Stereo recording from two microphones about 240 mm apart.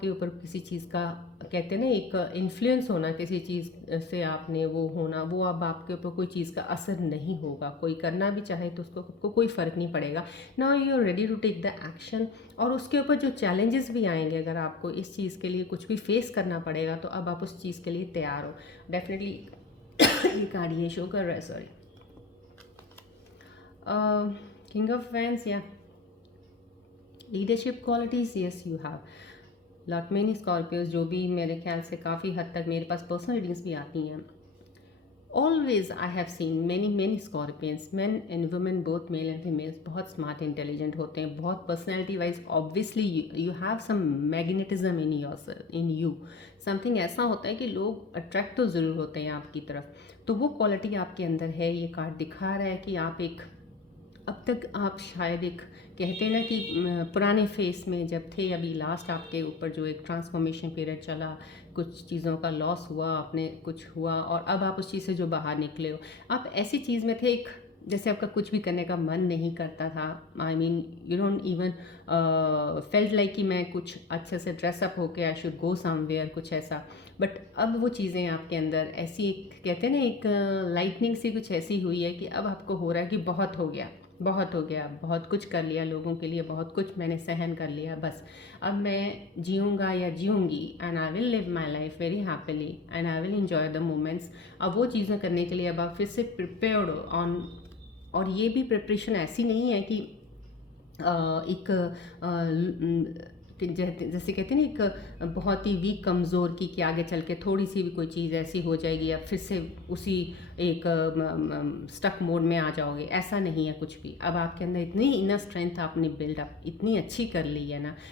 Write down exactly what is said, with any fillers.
के ऊपर किसी चीज़ का कहते हैं ना एक इन्फ्लुएंस होना, किसी चीज़ से आपने वो होना, वो अब आपके ऊपर कोई चीज़ का असर नहीं होगा। कोई करना भी चाहे तो उसको को कोई फ़र्क नहीं पड़ेगा। Now you are ready to take the action. और उसके ऊपर जो चैलेंजेस भी आएंगे, अगर आपको इस चीज़ के लिए कुछ भी फेस करना पड़ेगा तो अब आप उस चीज़ के लिए तैयार हो। डेफिनेटली ये कार्ड ये शो कर रहा है, सॉरी किंग ऑफ वैंड्स या leadership qualities, yes you have lot many Scorpios, जो भी मेरे ख्याल से काफ़ी हद तक मेरे पास पर्सनल रीडिंग्स भी आती हैं। Always I have seen many many Scorpions, man and women both male and females, बहुत स्मार्ट इंटेलिजेंट होते हैं, बहुत personality wise obviously you have some magnetism in your in you, something ऐसा होता है कि लोग अट्रैक्ट तो ज़रूर होते हैं आपकी तरफ, तो वो क्वालिटी आपके अंदर है। ये कार्ड दिखा रहा है कि आप एक अब तक आप शायद एक कहते हैं ना कि पुराने फेस में जब थे, अभी लास्ट आपके ऊपर जो एक ट्रांसफॉर्मेशन पीरियड चला, कुछ चीज़ों का लॉस हुआ, आपने कुछ हुआ और अब आप उस चीज़ से जो बाहर निकले हो, आप ऐसी चीज़ में थे एक जैसे आपका कुछ भी करने का मन नहीं करता था। I mean you don't even felt like कि मैं कुछ अच्छे से ड्रेसअप होके आई शुड गो समवेयर, कुछ ऐसा। बट अब वो चीज़ें आपके अंदर ऐसी एक कहते हैं ना एक लाइटनिंग सी कुछ ऐसी हुई है कि अब आपको हो रहा है कि बहुत हो गया, बहुत हो गया, बहुत कुछ कर लिया लोगों के लिए, बहुत कुछ मैंने सहन कर लिया, बस अब मैं जीऊँगा या जीऊँगी and I will live my life very happily and I will enjoy the moments. अब वो चीज़ें करने के लिए अब आप फिर से प्रिपेयर्ड ऑन, और ये भी प्रिपरेशन ऐसी नहीं है कि आ, एक आ, जैसे कहते हैं ना एक बहुत ही वीक कमज़ोर की कि आगे चल के थोड़ी सी भी कोई चीज़ ऐसी हो जाएगी या फिर से उसी एक स्टक मोड में आ जाओगे, ऐसा नहीं है कुछ भी। अब आपके अंदर इतनी इनर स्ट्रेंथ आपने बिल्डअप इतनी अच्छी कर ली है ना,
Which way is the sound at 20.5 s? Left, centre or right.
Left.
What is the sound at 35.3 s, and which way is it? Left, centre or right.
A woman's voice, left.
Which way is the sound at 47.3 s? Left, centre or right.
Left.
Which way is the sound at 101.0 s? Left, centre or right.
Left.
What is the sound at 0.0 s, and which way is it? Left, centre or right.
Speech, left.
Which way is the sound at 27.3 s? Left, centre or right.
Left.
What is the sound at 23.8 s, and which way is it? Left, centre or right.
A woman's voice, left.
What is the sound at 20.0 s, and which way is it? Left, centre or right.
Cough, left.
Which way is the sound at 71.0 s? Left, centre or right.
Left.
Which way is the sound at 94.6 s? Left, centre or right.
Left.